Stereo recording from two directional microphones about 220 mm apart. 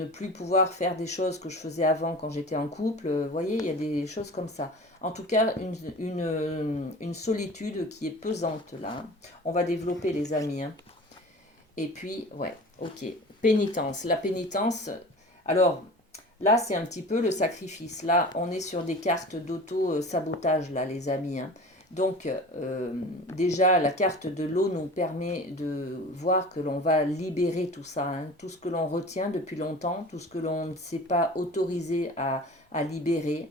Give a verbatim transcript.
ne plus pouvoir faire des choses que je faisais avant quand j'étais en couple. Vous voyez, il y a des choses comme ça. En tout cas, une, une, une solitude qui est pesante là. On va développer les amis. Hein. Et puis, ouais, ok. Pénitence. La pénitence, alors là, c'est un petit peu le sacrifice. Là, on est sur des cartes d'auto-sabotage là, les amis. Hein. Donc, euh, déjà, la carte de l'eau nous permet de voir que l'on va libérer tout ça, hein, tout ce que l'on retient depuis longtemps, tout ce que l'on ne s'est pas autorisé à, à libérer,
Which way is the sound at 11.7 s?
35° left (ahead or behind).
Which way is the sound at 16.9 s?
30° left (ahead or behind).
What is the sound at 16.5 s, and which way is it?
Speech, 30° left (ahead or behind).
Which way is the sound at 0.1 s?
30° left (ahead or behind).